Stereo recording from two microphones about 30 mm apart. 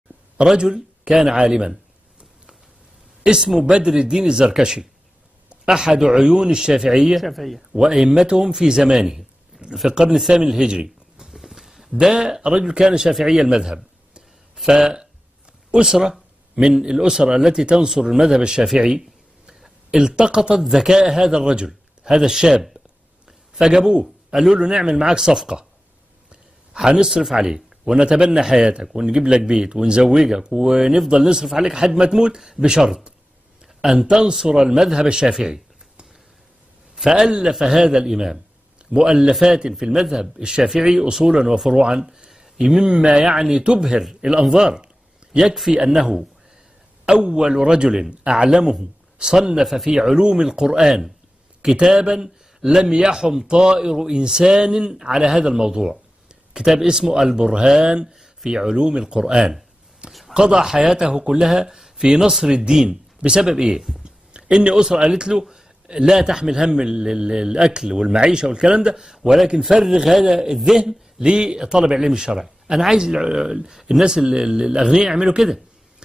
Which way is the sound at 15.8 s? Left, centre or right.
Centre.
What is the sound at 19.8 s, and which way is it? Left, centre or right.
Speech, centre.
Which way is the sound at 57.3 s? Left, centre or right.
Right.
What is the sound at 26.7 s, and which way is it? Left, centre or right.
A man's voice, right.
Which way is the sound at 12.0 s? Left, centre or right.
Centre.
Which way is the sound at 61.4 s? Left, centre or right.
Centre.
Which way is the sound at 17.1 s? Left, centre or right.
Centre.